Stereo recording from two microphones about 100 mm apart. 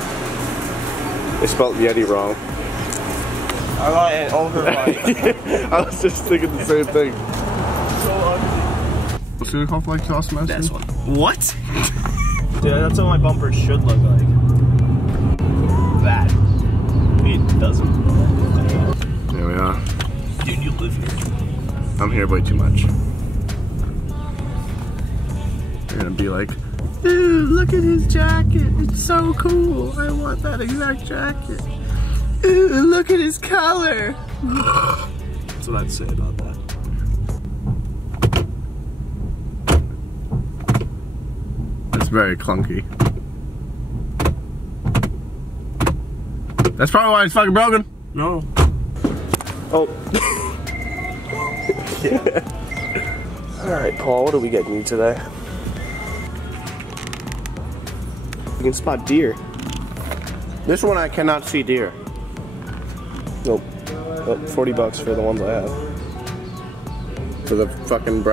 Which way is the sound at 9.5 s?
15° left (ahead or behind).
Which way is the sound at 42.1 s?
20° left (ahead or behind).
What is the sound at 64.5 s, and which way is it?
Speech, 20° right (ahead or behind).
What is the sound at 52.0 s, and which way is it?
Speech, 30° right (ahead or behind).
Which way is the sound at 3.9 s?
10° right (ahead or behind).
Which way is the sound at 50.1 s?
65° left (ahead or behind).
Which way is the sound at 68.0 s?
35° right (ahead or behind).